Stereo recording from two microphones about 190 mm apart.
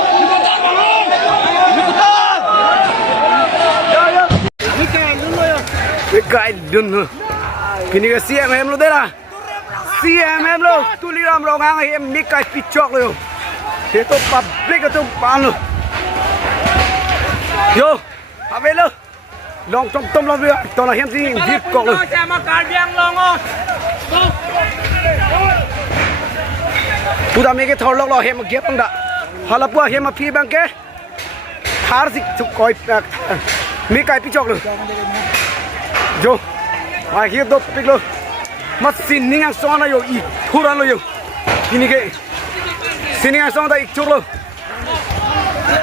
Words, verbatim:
Cái đừng cái này xê em em luôn đấy là xê em em luôn tôi đi làm rong hàng em biết cái pít chọc rồi thế tôi public tôi bán luôn vô à về luôn lòng trong tâm lòng việc toàn là em gì vip cọc rồi tôi đã mấy cái thầu lọc lọ em mà ghép bằng đã họ là bữa em mà phi bằng cái thár dịch chụp coi mấy cái pít chọc rồi Jo, akhir tu pik lo, mesin ni yang sona yo, i thuran lo yo, ini ke, sini yang sona tak ikut lo.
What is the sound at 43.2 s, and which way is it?
A man's voice, 5° left (ahead or behind).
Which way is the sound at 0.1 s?
45° left (ahead or behind).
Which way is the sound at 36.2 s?
10° left (ahead or behind).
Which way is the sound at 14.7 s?
5° left (ahead or behind).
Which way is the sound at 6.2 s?
10° left (ahead or behind).